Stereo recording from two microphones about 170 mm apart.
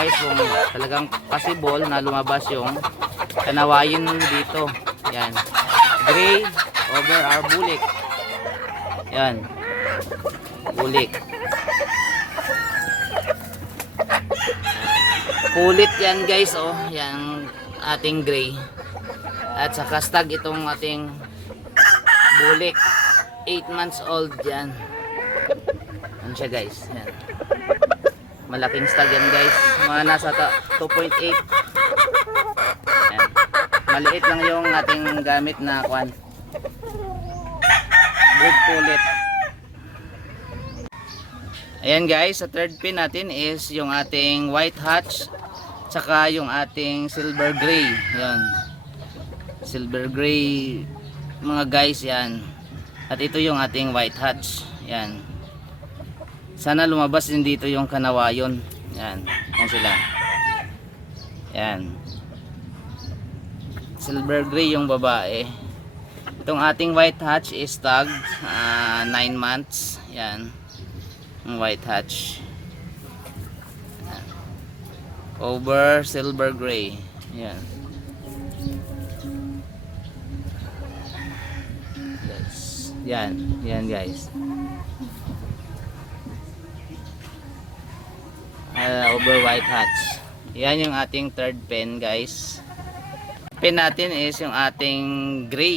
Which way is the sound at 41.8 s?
Centre (ahead or behind).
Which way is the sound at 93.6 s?
Centre (ahead or behind).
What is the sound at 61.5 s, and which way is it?
A man's voice, centre (ahead or behind).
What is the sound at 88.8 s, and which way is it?
Chicken, 5° left (ahead or behind).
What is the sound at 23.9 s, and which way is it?
Speech, 5° left (ahead or behind).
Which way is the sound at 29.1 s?
40° left (ahead or behind).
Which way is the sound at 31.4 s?
40° left (ahead or behind).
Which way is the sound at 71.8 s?
Centre (ahead or behind).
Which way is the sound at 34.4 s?
Centre (ahead or behind).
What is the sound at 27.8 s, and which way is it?
Chicken, 5° right (ahead or behind).